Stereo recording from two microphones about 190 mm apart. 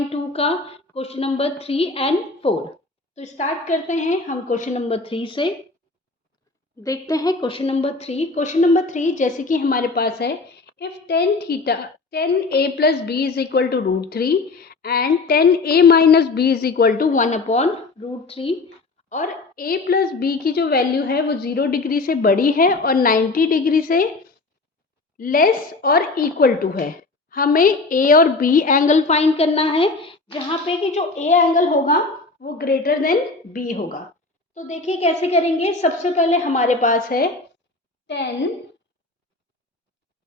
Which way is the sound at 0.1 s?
30° left (ahead or behind).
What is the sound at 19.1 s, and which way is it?
A woman's voice, 45° left (ahead or behind).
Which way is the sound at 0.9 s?
30° left (ahead or behind).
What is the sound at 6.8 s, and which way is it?
A woman's voice, 15° left (ahead or behind).